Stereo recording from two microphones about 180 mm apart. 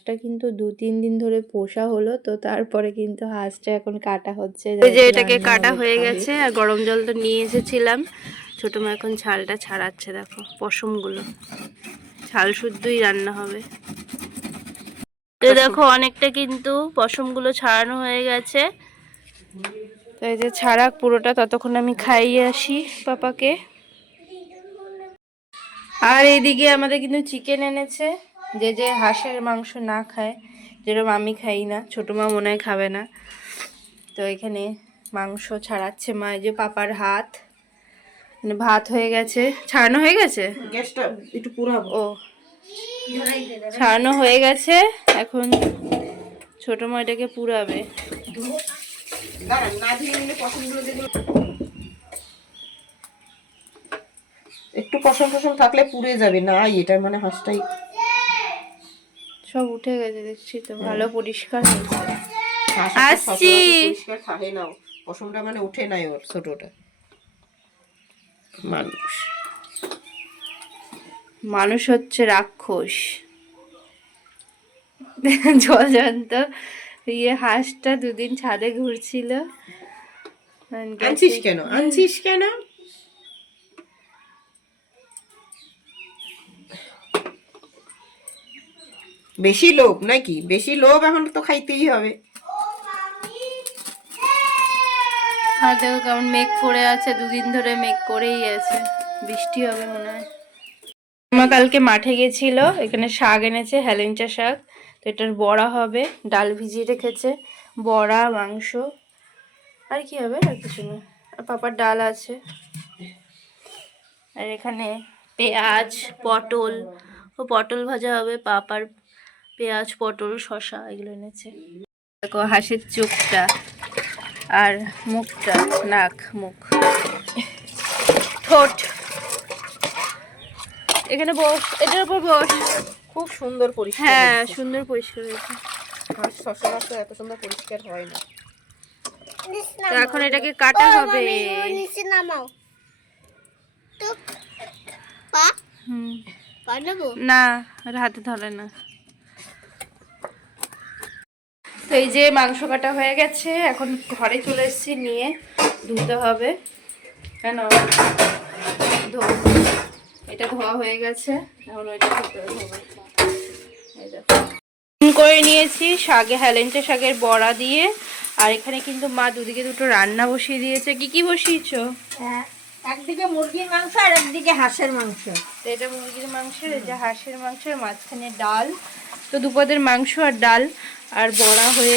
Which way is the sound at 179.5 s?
15° left (ahead or behind).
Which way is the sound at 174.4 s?
45° right (ahead or behind).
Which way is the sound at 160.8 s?
15° right (ahead or behind).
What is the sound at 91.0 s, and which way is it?
Speech, 75° left (ahead or behind).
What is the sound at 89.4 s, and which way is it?
Speech, 65° left (ahead or behind).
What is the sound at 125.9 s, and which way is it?
Speech, 20° left (ahead or behind).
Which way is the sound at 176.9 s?
5° left (ahead or behind).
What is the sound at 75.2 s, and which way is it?
A woman's voice, 10° left (ahead or behind).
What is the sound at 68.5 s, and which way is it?
Speech, 65° left (ahead or behind).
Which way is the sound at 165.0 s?
5° left (ahead or behind).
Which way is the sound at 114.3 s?
5° left (ahead or behind).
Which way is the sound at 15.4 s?
10° left (ahead or behind).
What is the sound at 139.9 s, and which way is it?
A woman's voice, 10° left (ahead or behind).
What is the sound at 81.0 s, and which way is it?
A woman's voice, 90° left.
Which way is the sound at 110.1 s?
Centre (ahead or behind).